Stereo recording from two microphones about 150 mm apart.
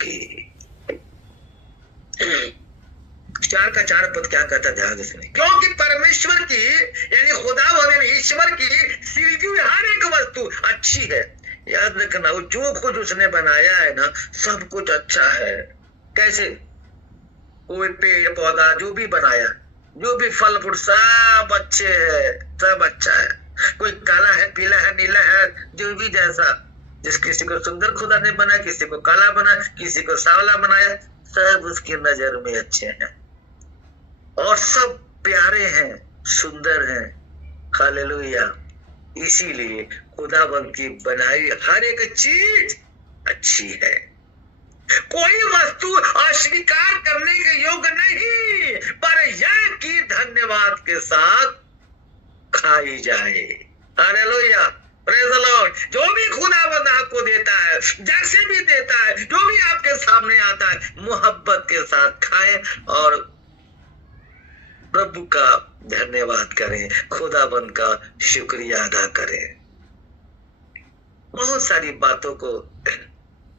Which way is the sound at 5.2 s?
40° right (ahead or behind).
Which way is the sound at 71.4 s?
15° right (ahead or behind).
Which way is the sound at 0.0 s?
40° right (ahead or behind).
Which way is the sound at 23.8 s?
40° right (ahead or behind).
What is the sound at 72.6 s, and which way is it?
Speech, 20° right (ahead or behind).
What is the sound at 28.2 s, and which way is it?
A man's voice, 40° right (ahead or behind).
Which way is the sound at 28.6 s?
15° right (ahead or behind).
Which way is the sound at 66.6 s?
15° right (ahead or behind).